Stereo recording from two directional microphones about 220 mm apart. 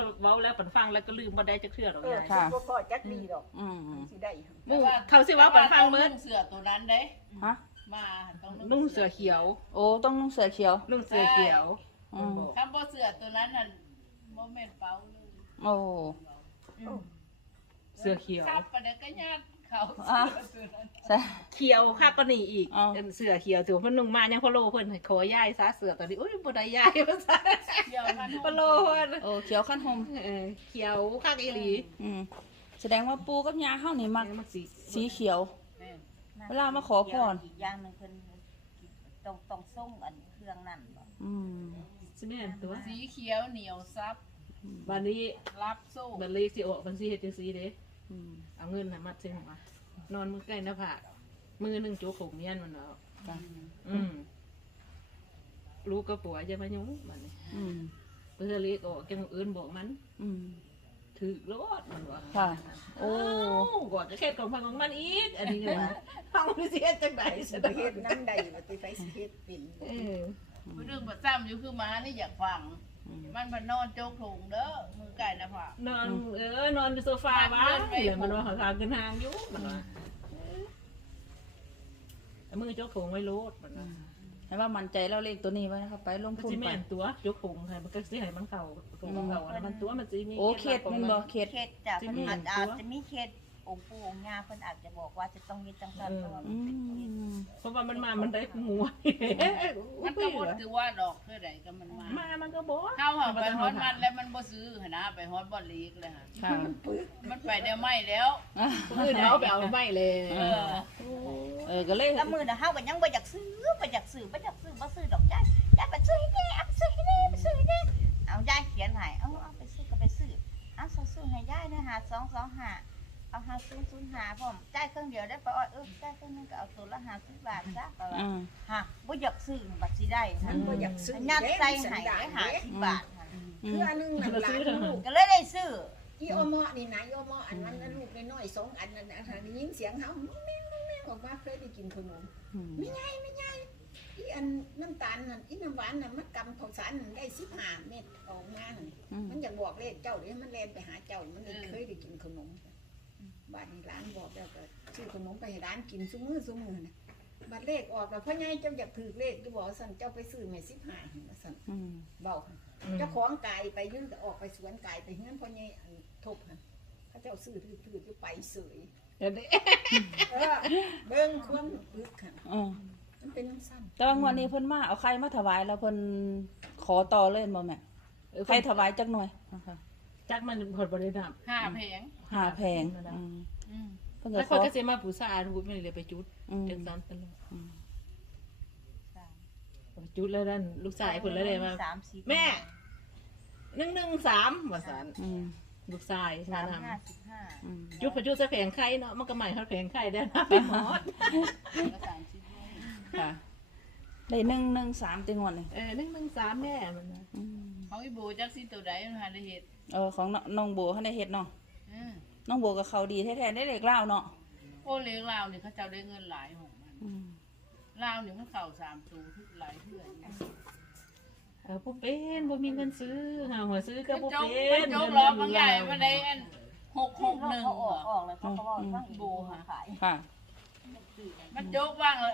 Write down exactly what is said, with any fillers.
เว้าแล้วปันฟังแล้วก็ลืมบ่ได้จักเทื่อหรอกยายค่ะบ่พอจักดีดอกอืมสิได้เขาสิว่าปันฟังมื้อเสื้อตัวนั้นเด้ฮะมาต้องนุ่งเสื้อเขียวโอ้ต้องนุ่งเสื้อเขียวนุ่งเสื้อเขียวอืมคำบ่เสื้อตัวนั้นน่ะบ่แม่นเป้าเลยโอ้เสื้อเขียวซับปะเด้ก็ญาติเขาเขียวค่ะก็หนีอีกเสือเขียวถือว่าเพิ่นนุ่งมายังพะโลเพิ่นขอย่ายซะเสือตอนนี้อุ้ยบ่ได้ย่ายภาษาพะโลเพิ่นโอ้เขียวขั้นหอมเขียวข้างอีหลีแสดงว่าปูกับยาเฮานี่มักสีเขียวเวลามาขอพรอีกอย่างนึงเพิ่นต้องต้องส่งอันเครื่องนั่นบ่อืมสิแม่นตัวสีเขียวเหนียวซับบัดนี้รับโซ่บัดนี้สิออกบัดสิเฮ็ดจังซี่เด้เอาเงินน่ะมัดใส่หัวนอนมือใกล้หน้าผากมือหนึ่งโจ๊กผมเมียนมันเนาะอืมลูกก็ป่วยจะมายุ่งมันนี่เพื่อเลี้ยงออกจังอื่นบอกมันถือรถมันวะค่ะโอ้กอดจะแค่ของพังของมันอีกอันนี้ไงวะพังมันเสียจังใดเสียน้ำใดมันตีไฟเสียปิ่นเออเรื่องประจำอยู่คือม้านี่อยากฟังมันมันนอนโจ๊กถุงเด้อมือไก่นะพ่อนอนเออนอนในโซฟาบ้างเลยมันนอนหางกันหางยุ่งมันว่าแต่มือโจ๊กถุงไม่รู้มันว่าแต่ว่ามันใจเราเล่นตัวนี้ไว้นะครับไปลงทุนไปตัวโจ๊กถุงใครมันก็ซื้อให้มันเข่าถุงเข่ามันตัวมันจะมีโอ้เข็ดมันบอกเข็ดเข็ดจากมันอาจจะมีเข็ดองค์ปู่องค์ย่าเพิ่นอาจจะบอกว่าจะต้องมีจังสันเพราะว่ามันเป็นเพราะว่ามันมามันได้หัวมันก็บ่ถือว่าดอกเท่าใดก็มันมามามันก็บ่เข้าหาไปฮอดมันแล้วมันบ่ซื้อหั่นนะไปฮอดบ่ลีกเลยค่ะมันไปได้ไม้แล้วมื้อเดียวไปเอาไม้เลยเออเออก็เลยแล้วมื้อน่ะเฮาก็ยังบ่อยากซื้อบ่อยากซื้อบ่อยากซื้อบ่ซื้อดอกจ้ะจ้ะไปซื้อให้แน่เอาซื้อให้แน่ไปซื้อให้แน่เอายายเขียนให้เอาเอาไปซื้อก็ไปซื้อเอาซื้อให้ยายนะหาสองสองห้าเอาหาศูนย์ศูนย์หาผมจ่ายเครื่องเดียวได้ปะเออจ่ายเครื่องนึงก็เอาตัวละห้าสิบบาทซะปะว่าฮะบ่อยากซื้อบัตรสิได้ฮะบ่อยากซื้อยัดใส่ให้ได้ห้าสิบบาทคืออันนึงนั่นล่ะก็เลยได้ซื้ออีโอมอนี่นะอีโอมออันนั้นลูกน้อยๆสองอันนั้นอันนี้ยินเสียงเฮาแม่แม่ออกมาเคยได้กินขนมไม่ใหญ่ไม่ใหญ่อีอันน้ำตาลนั่นอีน้ำหวานนั่นมันกำข้าวสารได้สิบห้าเม็ดออกมามันอยากบอกเลขเจ้าเดี๋ยวมันแล่นไปหาเจ้ามันเคยได้กินขนมบ้านนี้ร้านบอกแล้วก็ซื้อขนมไปให้ร้านกินซุ้มมือซุ้มมือนะบัตรเลขออกแล้วพ่อใหญ่เจ้าอยากถือเลขก็บอกสั่นเจ้าไปซื้อแม่สิบห้าเห็นไหมสั่นเบาเจ้าของไก่ไปยื่นออกไปสวนไก่ไปเงี้ยพ่อใหญ่ทบค่ะเขาเจ้าซื้อถือถือจะไปเสยเออเบิ้งคว่ำบึกค่ะมันเป็นน้ำซ้ำแต่บางวันนี้เพิ่นมาเอาใครมาถวายแล้วเพิ่นขอต่อเลยบ่แม่ใครถวายจักหน่อยจักมันผลบริษัทห้าแผงห้าแผงแล้วคนก็เสียมาผู้สะอาดผู้ไม่เลยไปจุดจนซ้ำตลอดจุดแล้วนั่นลูกชายคนแล้วเลยมาแม่หนึ่งหนึ่งสามว่าสันลูกชายสามห้าสิบห้าจุดพอจุดจะแผงไข่เนาะมันก็ใหม่เขาแผงไข่ได้นะเป็นหมอดค่ะได้หนึ่งหนึ่งสามตีงอนเลยเออหนึ่งหนึ่งสามแม่มันเขาอีโบจักสิตัวใดมันหาได้เห็ดเออของน้องโบเขาได้เห็ดเนาะน้องโบกับเขาดีแท้ๆได้เล็กเล่าเนาะโอ้เล็กเล่าเนี่ยเขาเจ้าได้เงินหลายของมันเล่าเนี่ยมันเข่าสามตูทุกหลายเพื่อนเออปุ๊บเป็นปุ๊บมีเงินซื้อหาหัวซื้อก็ปุ๊บเป็นโจ๊กล้อบางใหญ่มาได้หกหกหนึ่งออกแล้วเขาก็ว่าโบหาขายค่ะมันโจ๊กว่าง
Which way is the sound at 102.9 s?
5° right (ahead or behind).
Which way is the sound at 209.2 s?
5° right (ahead or behind).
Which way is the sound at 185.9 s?
35° left (ahead or behind).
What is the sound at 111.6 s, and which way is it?
Speech, 30° left (ahead or behind).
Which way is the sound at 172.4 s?
30° left (ahead or behind).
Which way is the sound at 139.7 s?
40° right (ahead or behind).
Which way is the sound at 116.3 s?
Centre (ahead or behind).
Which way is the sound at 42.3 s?
40° left (ahead or behind).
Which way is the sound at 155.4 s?
40° right (ahead or behind).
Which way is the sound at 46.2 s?
35° left (ahead or behind).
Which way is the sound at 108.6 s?
35° left (ahead or behind).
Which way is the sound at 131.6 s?
Centre (ahead or behind).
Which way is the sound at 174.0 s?
30° left (ahead or behind).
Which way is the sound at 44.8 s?
40° left (ahead or behind).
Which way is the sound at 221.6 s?
35° left (ahead or behind).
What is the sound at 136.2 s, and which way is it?
A woman's voice, 40° right (ahead or behind).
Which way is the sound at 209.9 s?
30° left (ahead or behind).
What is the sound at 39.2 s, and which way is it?
A woman's voice, 5° left (ahead or behind).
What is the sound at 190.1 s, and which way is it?
Speech, 30° left (ahead or behind).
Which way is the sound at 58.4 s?
40° left (ahead or behind).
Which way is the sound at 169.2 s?
35° left (ahead or behind).